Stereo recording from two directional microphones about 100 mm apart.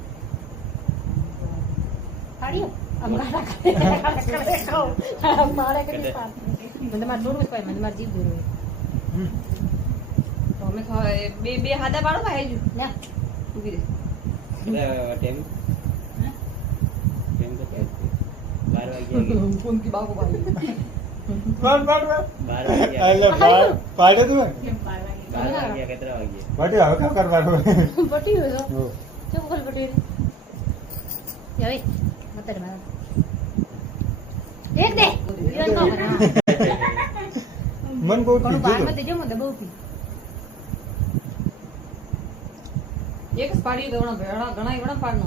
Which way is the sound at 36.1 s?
35° right (ahead or behind).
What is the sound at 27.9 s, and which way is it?
Speech, 40° left (ahead or behind).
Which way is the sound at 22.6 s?
50° right (ahead or behind).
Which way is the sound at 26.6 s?
35° right (ahead or behind).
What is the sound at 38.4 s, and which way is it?
Speech, 30° left (ahead or behind).